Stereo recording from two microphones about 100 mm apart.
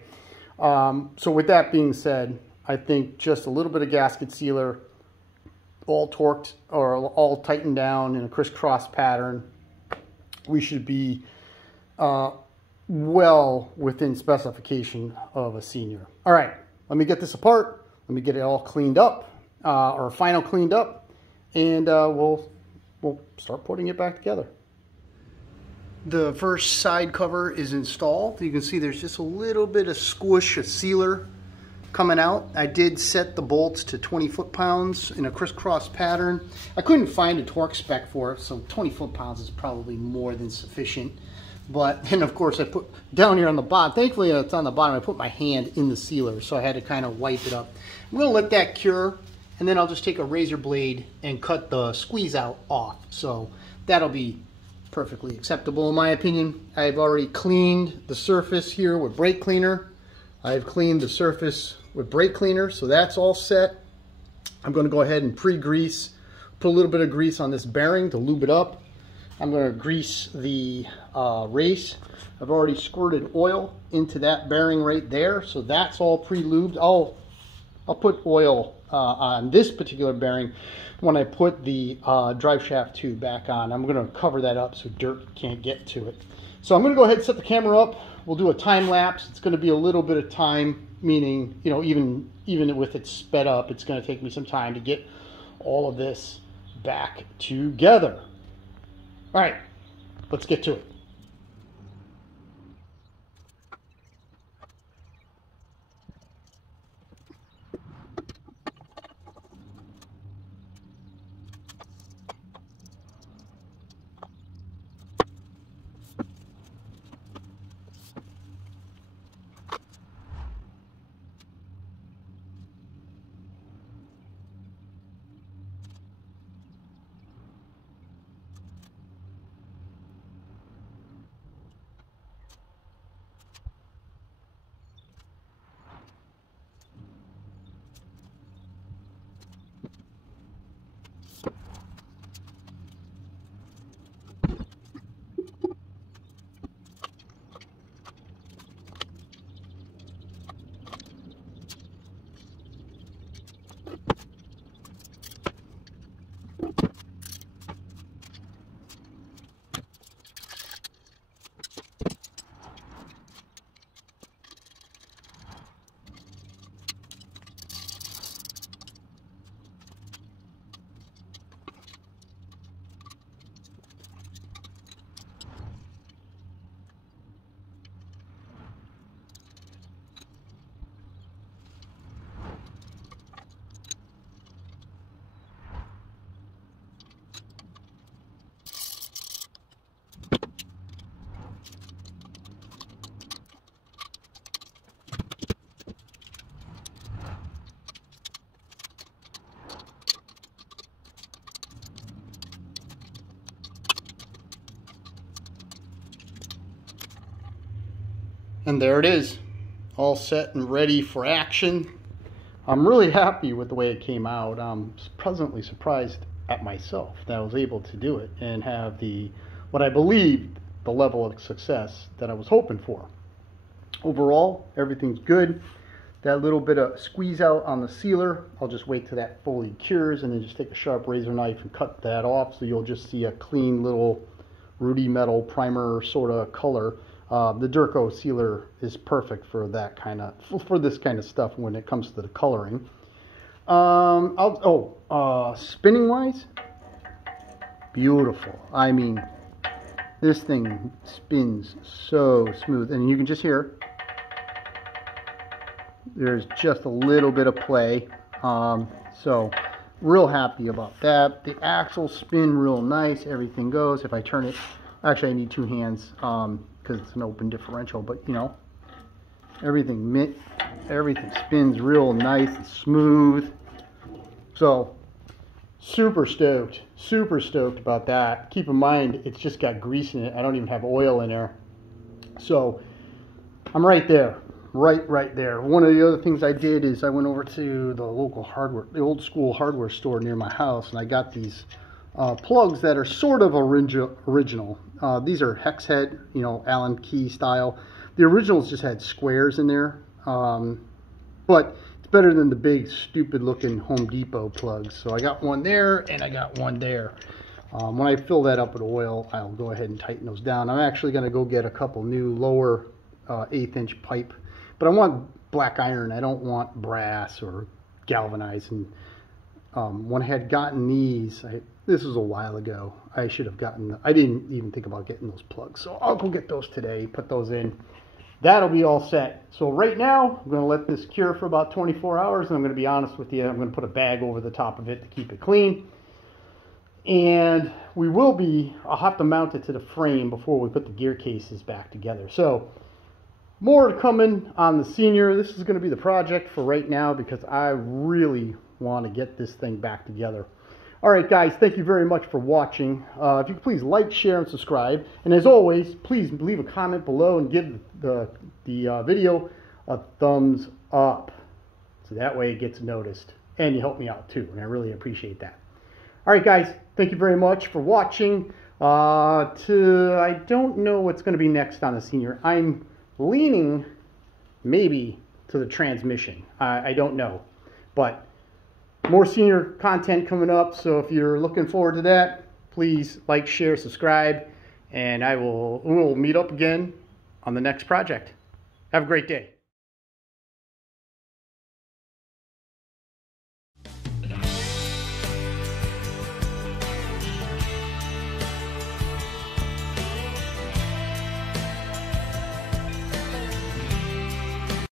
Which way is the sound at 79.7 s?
90° left.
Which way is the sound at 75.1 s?
45° left (ahead or behind).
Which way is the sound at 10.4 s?
35° left (ahead or behind).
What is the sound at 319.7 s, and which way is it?
Speech, 40° left (ahead or behind).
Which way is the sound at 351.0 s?
30° left (ahead or behind).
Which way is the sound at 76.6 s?
50° left (ahead or behind).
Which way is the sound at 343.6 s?
45° left (ahead or behind).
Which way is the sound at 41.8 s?
35° left (ahead or behind).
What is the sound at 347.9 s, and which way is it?
Speech, 40° left (ahead or behind).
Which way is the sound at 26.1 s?
10° left (ahead or behind).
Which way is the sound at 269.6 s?
45° left (ahead or behind).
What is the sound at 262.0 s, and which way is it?
Speech, 45° left (ahead or behind).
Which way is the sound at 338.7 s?
35° left (ahead or behind).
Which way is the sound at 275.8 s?
50° left (ahead or behind).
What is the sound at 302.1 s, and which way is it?
Speech, 45° left (ahead or behind).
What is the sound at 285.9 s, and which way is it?
Speech, 40° left (ahead or behind).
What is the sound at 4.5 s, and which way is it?
A man's voice, 20° left (ahead or behind).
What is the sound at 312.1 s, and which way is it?
Speech, 35° left (ahead or behind).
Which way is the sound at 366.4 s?
30° left (ahead or behind).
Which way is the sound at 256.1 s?
35° left (ahead or behind).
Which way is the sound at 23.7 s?
20° left (ahead or behind).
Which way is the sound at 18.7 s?
40° left (ahead or behind).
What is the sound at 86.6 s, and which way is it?
Speech, 85° left.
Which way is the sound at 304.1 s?
40° left (ahead or behind).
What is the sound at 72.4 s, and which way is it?
Speech, 60° left (ahead or behind).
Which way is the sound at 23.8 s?
25° left (ahead or behind).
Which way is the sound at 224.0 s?
45° left (ahead or behind).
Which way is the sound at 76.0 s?
60° left (ahead or behind).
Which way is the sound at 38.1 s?
40° left (ahead or behind).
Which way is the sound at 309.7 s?
50° left (ahead or behind).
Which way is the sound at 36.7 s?
60° left (ahead or behind).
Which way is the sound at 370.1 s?
25° left (ahead or behind).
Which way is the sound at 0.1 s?
30° left (ahead or behind).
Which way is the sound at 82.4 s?
90° left.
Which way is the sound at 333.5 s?
45° left (ahead or behind).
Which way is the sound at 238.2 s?
35° left (ahead or behind).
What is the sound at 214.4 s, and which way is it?
Speech, 50° left (ahead or behind).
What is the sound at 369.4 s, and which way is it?
Speech, 40° left (ahead or behind).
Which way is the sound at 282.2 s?
50° left (ahead or behind).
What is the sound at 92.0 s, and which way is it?
Speech, 90° left.